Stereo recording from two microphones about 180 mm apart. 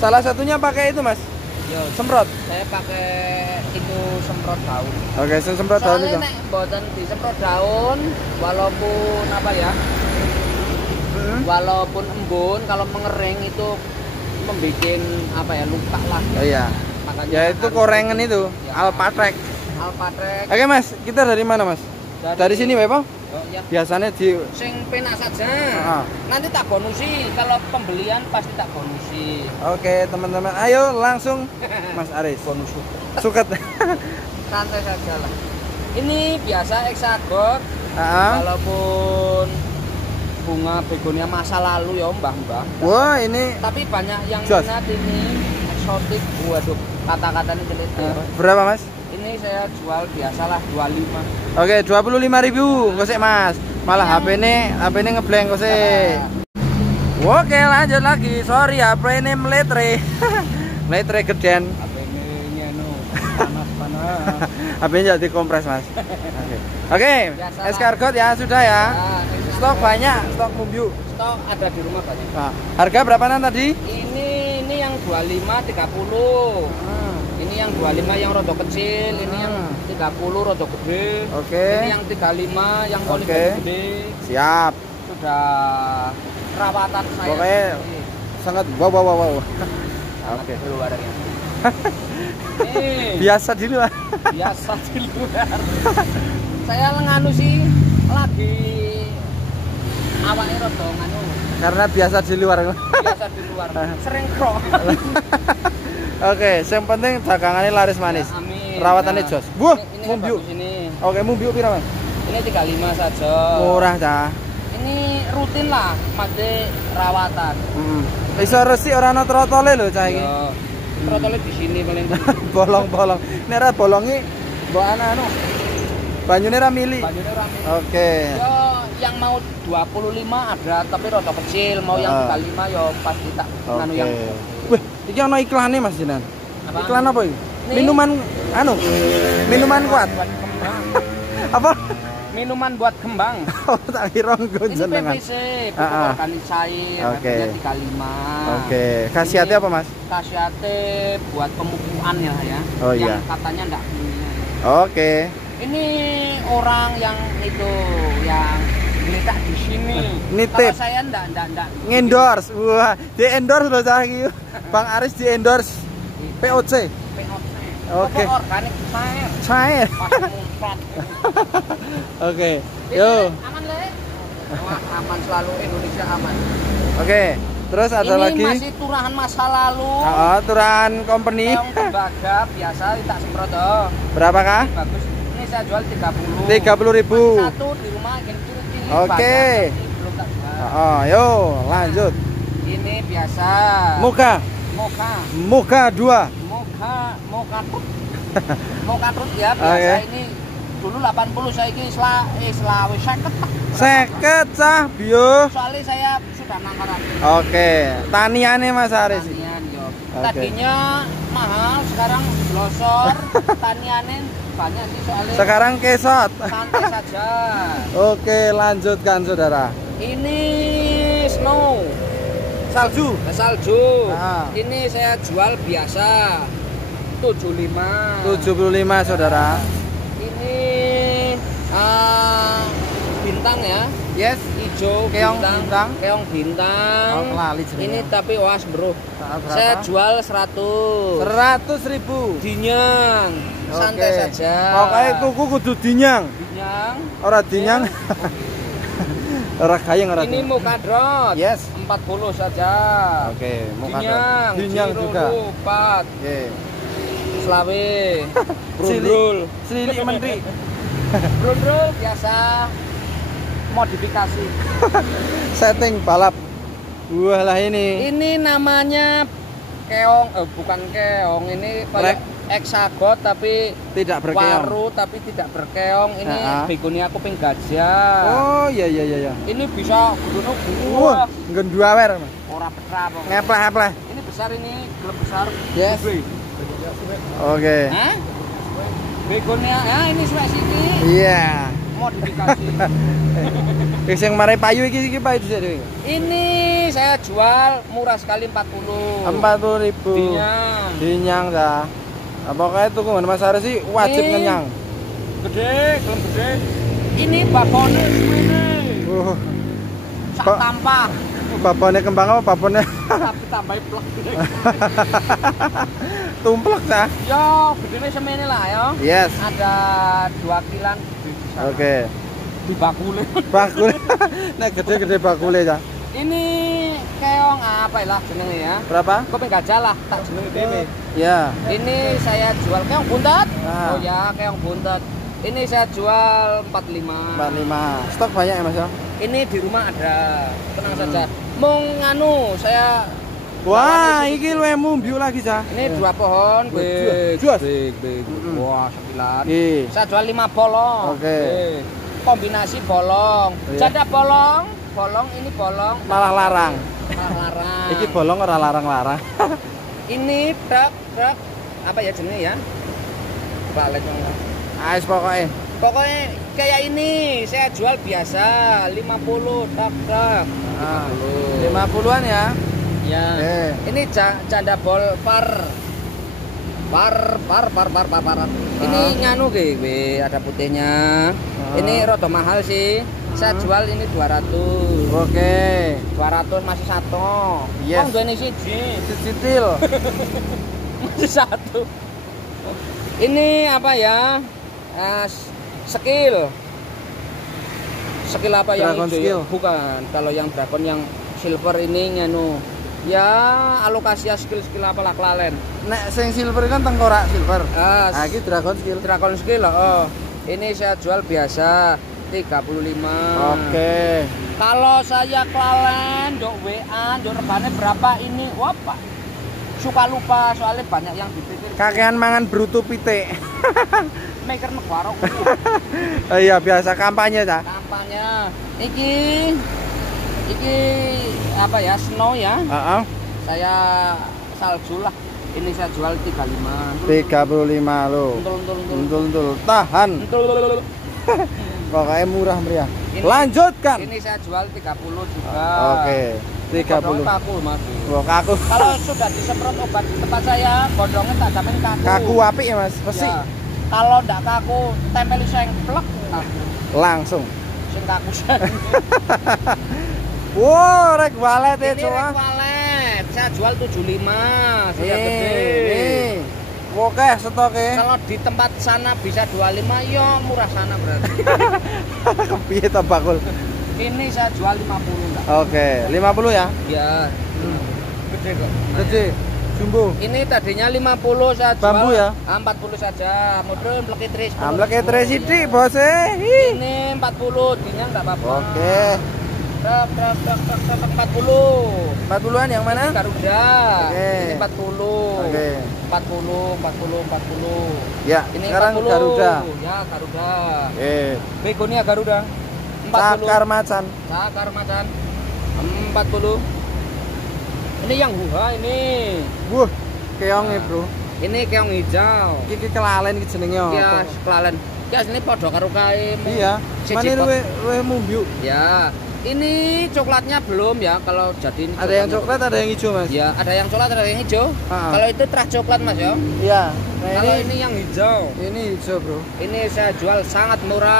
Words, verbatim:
Salah satunya pakai itu mas? Yo, semprot? Saya pakai itu semprot daun. Oke, semprot daun itu. Soalnya nek boten disemprot daun, walaupun apa ya? Hmm? Walaupun embun, kalau mengering itu membuat apa ya, luka lah. Oh iya. Makanya ya itu korengan itu, ya, Alpatrek. Alpatrek. Oke mas, kita dari mana mas? Dari, dari sini Bapak? Oh, ya. Biasanya di sing penak saja. Uh-huh. Nanti tak bonusi, kalau pembelian pasti tak bonusi. Oke teman-teman, ayo langsung Mas Aris. Bonus suket. Santai saja lah. Ini biasa hexagon. Uh-huh. Walaupun bunga begonia masa lalu ya mbah-mbah. Wah ini. Tapi banyak yang Just. minat ini eksotik. Waduh, kata-katanya jelek. Uh, berapa mas? Ini saya jual biasalah dua puluh lima. Oke, dua puluh lima ribu kosek mas. Malah H P ini H P ini ngeblank kosek. Oke, lanjut lagi. Sorry H P ini meletre. Meletre gedean. H P ini nyeno panas-panas. H P-nya jadi kompres mas. Oke. Oke, escargot ya sudah ya. Stok banyak, stok Mumbu. Stok ada di rumah banyak. Nah, harga berapaan tadi? Ini ini yang dua puluh lima, tiga puluh. Hmm. Ini yang dua puluh lima yang rodok kecil, hmm. ini yang tiga puluh rodok gede. Oke. Okay. Ini yang tiga puluh lima yang paling okay. gede. Siap. Sudah perawatan saya. Pokoknya sangat wow wow wow. wow. Oke. Okay. Luar biasa. Biasa di luar. Biasa di luar. Saya nganu sih lagi awalnya rodok nganu. Karena biasa di luar. Biasa di luar. Sering krok. Oke, yang penting dagangannya laris manis. Ya, amin. Rawatannya jos. Buh, Mumbu. Oke, Mumbu pira mas? Ini tiga puluh lima saja. Murah dah. Ini rutin lah, mate rawatan. Hmm. Bisa resik orang ana trotole lho cah iki. Yo. Trotole di sini paling. Bolong-bolong. Nek ra bolongi mbok ana anu. Banyune ra mili. Banyune ra mili. Oke. Yo, yang mau dua puluh lima ada, tapi rada kecil. Mau uh. yang tiga puluh lima yo pasti tak okay. anu yang. Wih, iki ana iklane Mas Jinan. Apa? Iklan apa iki? Minuman anu. Minuman kuat. Apa? Minuman buat kembang. Oh, tak kira nggo jenengan. Ini P V C, pupuk organik cair, okay. tiga puluh lima. Oke, okay. Khasiatnya apa, Mas? Khasiatnya buat pemupukan ya, ya. Oh yang iya. Katanya enggak. Oke. Okay. Ini orang yang itu yang geletak di sini. Nitip. Kalau saya enggak enggak enggak. Endorse. Wah, di endorse loh cah iki. Bang Aris di endorse. P O C. P O C. Oke. Okay. Organik cair. Cair. Oke. Yo. Aman le. Wah, aman selalu, Indonesia aman. Oke. Okay. Terus ada ini lagi. Ini masih turahan masa lalu. Oh, turahan company. Yang tembaga biasa tak semprot oh. Berapakah? Ini bagus. Ini saya jual tiga puluh. tiga puluh ribu. Satu di rumah gitu. Oke. Okay. Oh, yo, lanjut. Ini biasa. Mocha. Mocha. Mocha dua. Mocha, mocha truk. Mocha truk ya biasa okay. Ini dulu delapan puluh saya ini isla islawi seket. Seket cah bio. Soalnya saya sudah nangkaran. Oke, okay. Taniannya Mas Aris. Tanian yo. Okay. Tadinya mahal, sekarang glosor. Taniannya banyak sih soalnya. Sekarang kesot. Santai saja. Oke, lanjutkan saudara. Ini snow. Salju. Salju. Nah. Ini saya jual biasa tujuh puluh lima. tujuh puluh lima saudara. Ini uh, bintang ya. Yes. Hijau keong bintang. bintang. Keong bintang. Oh, kelali ini tapi was bro. Saya jual seratus. Seratus ribu. Dinyang. Santai okay. saja. Oke, kuku kudu dinyang. Dinyang. Orang dinyang. Orang kayang orang. Ini mukadrot. Yes. empat puluh saja. Oke, okay, mukadrot. Dinyang juga. empat. Oke. Okay. Selawe. Brundul. Sili menteri. Brundul biasa modifikasi. Setting balap. Wah lah ini. Ini namanya keong, eh, bukan keong, ini kayak hexagon tapi tidak berkeong. Waru tapi tidak berkeong. Ini nah, begonia kuping gajah. Oh iya iya iya. Ini bisa gudune gua. Nggon dua wer, Mas. Ora petra apa. Ngepleh-ngepleh. Ini besar ini, gelem besar. Yes. Oke. Okay. Hah? Begonia, ya ini suwek siki. Iya. Modifikasi. Wis sing mare payu iki iki payu dhisik. Ini saya jual murah sekali empat puluh. empat puluh ribu. Dinyang. Dinyang ta. Pokoknya tuku Mas Haris sih wajib ini ngenyang. Gede, gelem gede. Ini babone suwene. Oh. Sak tampar. Babone kembang apa babone? Tapi tambahi plek. Tumplek ta? Yo, gedene semene lah yo. Yes. Ada dua kilan. Oke. Okay. Di bakule. Bakule. Nek gede-gede bakule ta. Ini keong apa lah jenenge ya? Berapa? Kuping gajah lah, tak jenenge dhewe. Ya. Ini saya jual keong buntet. Ah. Oh ya, keong buntet. Ini saya jual empat puluh lima. empat puluh lima. Stok banyak ya, Mas ya? Ini di rumah ada. Tenang hmm. saja. Mong nganu, saya wah, iki luwe mumbiu lagi, Cah. Ini ya. Dua pohon, big, big, big. Mm-hmm. Wah, sembilan. Iya. Saya jual lima bolong. Oke. Okay. Kombinasi bolong. Iya. Janda bolong, bolong ini bolong. Malah larang. Malah larang. Iki bolong ora larang-larang. Ini truk, truk apa ya jenenge ya? Balik ais pokoknya. Pokoknya kayak ini saya jual biasa lima puluh truk, truk. Ah, lima puluhan ya. Ya. Eh. Ini janda bol par. Par par par par par. par. Ini ah. nganu ge, ada putihnya. Ah. Ini rada mahal sih. Saya jual ini dua ratus. Oke. Okay. dua ratus masih satu. Yes. Kok duweni siji? Cicil. Masih satu. Ini apa ya? Uh, skill. Skill apa yang dragon skill? Bukan. Kalau yang dragon yang silver ini nganu. Ya, alokasi skill-skill apa lah kelalen. Nek sing silver kan tengkorak silver. Ah, nah, ini dragon skill. Dragon skill. Oh. Ini saya jual biasa tiga puluh lima. Oke. Okay. Kalau saya kelalen, dok W A, dok regane berapa ini? Wah, Pak. Suka lupa soalnya banyak yang dipikir. Kakean mangan brutu pitik. Maker negara. Oh iya, biasa kampanye ta? Kampanye. Iki iki apa ya? Snow ya? Uh-uh. Saya salju lah. Ini saya jual tiga puluh lima. tiga puluh lima loh. Entul entul entul. Entul entul. Tahan. Entul. Pokoknya murah meriah. Ini, lanjutkan. Ini saya jual tiga puluh juga. Oke. Okay. tiga puluh. Kaku, Mas. Oh, kaku. Kalau sudah disemprot obat di tempat saya, bodongnya tak jamin kaku. Kaku api ya, Mas? Besi. Ya. Kalau enggak kaku, tempel seng plek kaku. Langsung. Sing kaku seng. Wow, rek walet ya, Cok. Ini rek walet. Saya jual tujuh puluh lima. Sudah eh, gede. Eh. Oke, stoknya. Kalau di tempat sana bisa dua puluh lima, ya murah sana berarti. Kepiye ta bakul? Ini saya jual lima puluh enggak? Oke, lima puluh ya? Ya. Hmm. Gede kok. Gede. Jumbo. Ini tadinya lima puluh saya jual. Bambu ya? empat puluh saja. Modern blek tris. Blek tris sithik, Bos. Ini empat puluh, dinya enggak apa-apa. Oke. Truk, truk, truk, truk, truk, empat puluh. empat puluhan yang mana? Garuda. Oke. Ini empat puluh. Oke. empat puluh, empat puluh, empat puluh. Ya, ini sekarang empat puluh. Garuda. Ya, Garuda. Oke. Begonia Garuda. empat puluh. Cakar macan. Cakar macan. empat puluh. Ini yang buha ini. Wuh, keong nih, Bro. Ini keong hijau. Iki kelalen iki jenenge apa? Ya, kelalen. Ya, ini padha karo kae. Iya. Mane luwe luwe mumbu. Ya. Ini coklatnya belum ya, kalau jadi ini ada yang coklat, ada yang hijau, Mas. Ya, ada yang coklat, ada yang hijau. Uh-huh. Kalau itu terah coklat, Mas ya. Iya. Nah, kalau ini, ini yang hijau. Ini hijau, Bro. Ini saya jual sangat murah.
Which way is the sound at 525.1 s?
70° left (ahead or behind).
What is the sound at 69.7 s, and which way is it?
Speech, 10° left (ahead or behind).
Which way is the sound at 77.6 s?
35° left (ahead or behind).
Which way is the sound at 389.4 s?
10° left (ahead or behind).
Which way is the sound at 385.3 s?
5° left (ahead or behind).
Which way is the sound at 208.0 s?
10° left (ahead or behind).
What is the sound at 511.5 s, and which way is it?
Speech, 60° left (ahead or behind).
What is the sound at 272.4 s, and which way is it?
Speech, 30° left (ahead or behind).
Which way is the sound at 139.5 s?
15° left (ahead or behind).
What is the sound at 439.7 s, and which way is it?
Speech, 10° left (ahead or behind).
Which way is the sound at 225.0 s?
60° left (ahead or behind).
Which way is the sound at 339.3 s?
50° left (ahead or behind).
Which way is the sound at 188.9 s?
15° left (ahead or behind).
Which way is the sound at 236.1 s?
50° left (ahead or behind).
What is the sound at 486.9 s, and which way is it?
Speech, 30° left (ahead or behind).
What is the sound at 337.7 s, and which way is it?
Speech, 15° left (ahead or behind).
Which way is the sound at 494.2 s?
15° left (ahead or behind).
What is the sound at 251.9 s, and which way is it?
Speech, 30° left (ahead or behind).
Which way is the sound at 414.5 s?
45° left (ahead or behind).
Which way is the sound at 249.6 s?
10° left (ahead or behind).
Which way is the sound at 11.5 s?
25° left (ahead or behind).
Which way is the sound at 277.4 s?
35° left (ahead or behind).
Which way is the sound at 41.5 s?
25° left (ahead or behind).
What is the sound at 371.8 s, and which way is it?
Speech, 10° left (ahead or behind).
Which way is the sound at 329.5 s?
25° left (ahead or behind).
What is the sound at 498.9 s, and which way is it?
Speech, 5° left (ahead or behind).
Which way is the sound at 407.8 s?
40° left (ahead or behind).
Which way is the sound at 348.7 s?
50° left (ahead or behind).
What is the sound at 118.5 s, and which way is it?
Speech, 15° left (ahead or behind).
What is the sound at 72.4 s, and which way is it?
Speech, centre (ahead or behind).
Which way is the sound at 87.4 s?
10° left (ahead or behind).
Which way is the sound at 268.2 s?
30° left (ahead or behind).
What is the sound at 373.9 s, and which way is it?
Speech, 50° left (ahead or behind).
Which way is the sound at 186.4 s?
5° left (ahead or behind).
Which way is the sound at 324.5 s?
30° left (ahead or behind).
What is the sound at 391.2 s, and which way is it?
Speech, 25° left (ahead or behind).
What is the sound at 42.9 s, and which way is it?
Speech, 15° left (ahead or behind).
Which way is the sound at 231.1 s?
45° left (ahead or behind).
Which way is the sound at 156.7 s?
20° left (ahead or behind).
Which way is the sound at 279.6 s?
35° left (ahead or behind).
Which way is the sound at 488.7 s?
15° left (ahead or behind).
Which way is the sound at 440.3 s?
35° left (ahead or behind).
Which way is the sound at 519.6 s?
45° left (ahead or behind).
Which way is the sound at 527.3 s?
60° left (ahead or behind).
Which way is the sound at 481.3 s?
35° left (ahead or behind).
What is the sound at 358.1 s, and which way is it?
Speech, 5° left (ahead or behind).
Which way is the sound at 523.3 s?
60° left (ahead or behind).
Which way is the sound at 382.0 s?
45° left (ahead or behind).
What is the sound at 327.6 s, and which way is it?
Speech, 25° left (ahead or behind).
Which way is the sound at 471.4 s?
10° left (ahead or behind).